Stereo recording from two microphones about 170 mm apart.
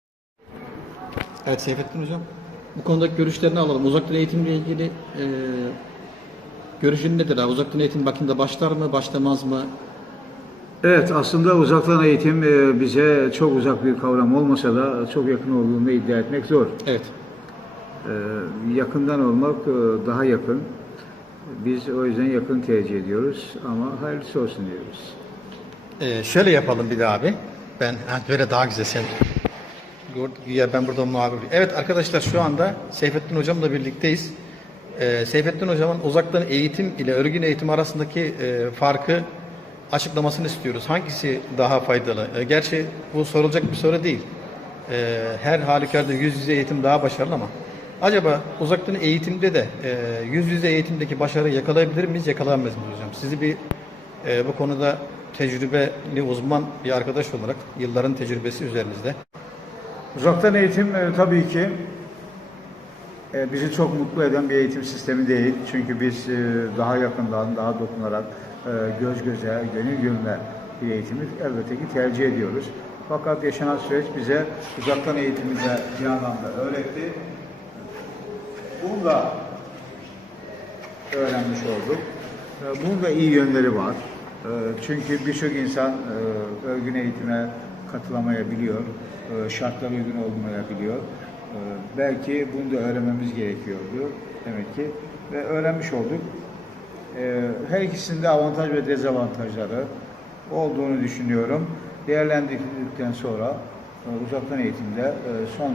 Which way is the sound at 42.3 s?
10° left (ahead or behind).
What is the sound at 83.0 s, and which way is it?
Speech, 10° left (ahead or behind).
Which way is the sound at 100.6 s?
Centre (ahead or behind).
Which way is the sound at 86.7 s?
5° left (ahead or behind).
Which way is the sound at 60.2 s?
15° left (ahead or behind).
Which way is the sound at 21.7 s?
Centre (ahead or behind).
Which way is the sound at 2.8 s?
40° right (ahead or behind).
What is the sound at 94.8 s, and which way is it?
Speech, 5° left (ahead or behind).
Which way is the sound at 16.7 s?
30° right (ahead or behind).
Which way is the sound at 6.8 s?
30° right (ahead or behind).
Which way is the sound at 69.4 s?
15° left (ahead or behind).